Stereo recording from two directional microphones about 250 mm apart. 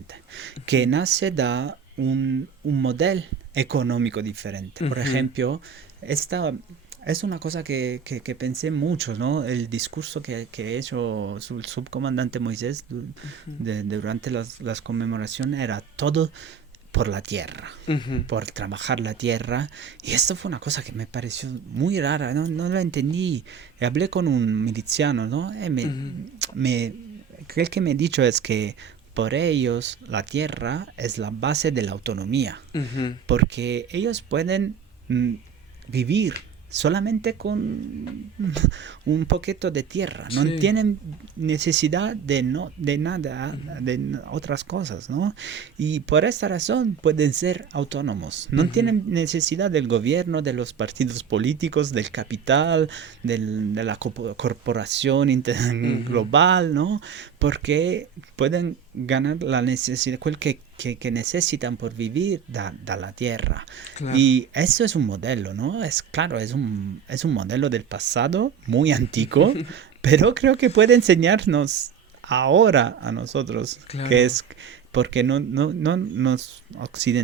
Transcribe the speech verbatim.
que nace de un, un modelo económico diferente. Por uh-huh. ejemplo, esta es una cosa que, que, que pensé mucho, ¿no? El discurso que, que ha hecho su subcomandante Moisés uh-huh. de, de, durante las, las conmemoraciones era todo por la tierra, uh-huh. por trabajar la tierra. Y esto fue una cosa que me pareció muy rara, no, no lo entendí. Y hablé con un miliciano, ¿no? Y me, uh-huh. me, el que me ha dicho es que por ellos la tierra es la base de la autonomía, uh-huh. porque ellos pueden mm, vivir solamente con un poquito de tierra, no sí. tienen necesidad de no de nada, de otras cosas, ¿no? Y por esta razón pueden ser autónomos, no uh-huh. tienen necesidad del gobierno, de los partidos políticos, del capital, del, de la corporación inter- uh-huh. global, ¿no? Porque pueden ganar la necesidad, cual que, que, que necesitan por vivir de la tierra. Claro. Y eso es un modelo, ¿no? Es claro, es un, es un modelo del pasado muy antiguo, pero creo que puede enseñarnos ahora a nosotros, claro. que es porque no, no, no nos occidentales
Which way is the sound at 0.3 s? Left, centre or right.
Right.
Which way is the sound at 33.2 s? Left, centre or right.
Right.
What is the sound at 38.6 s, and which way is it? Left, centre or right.
Speech, right.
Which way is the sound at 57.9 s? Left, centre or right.
Right.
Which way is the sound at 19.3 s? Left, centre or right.
Right.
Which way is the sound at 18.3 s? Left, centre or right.
Right.